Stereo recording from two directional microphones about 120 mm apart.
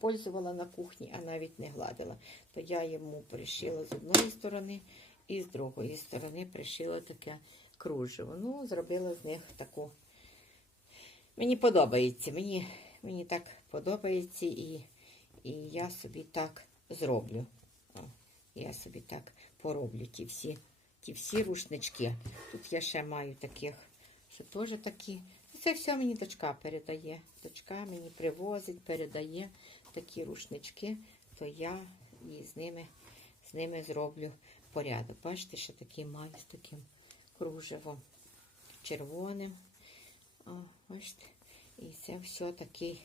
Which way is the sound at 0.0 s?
40° left (ahead or behind).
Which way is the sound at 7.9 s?
30° left (ahead or behind).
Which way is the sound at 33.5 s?
65° left (ahead or behind).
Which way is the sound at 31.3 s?
60° left (ahead or behind).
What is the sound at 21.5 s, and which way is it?
Speech, 70° left (ahead or behind).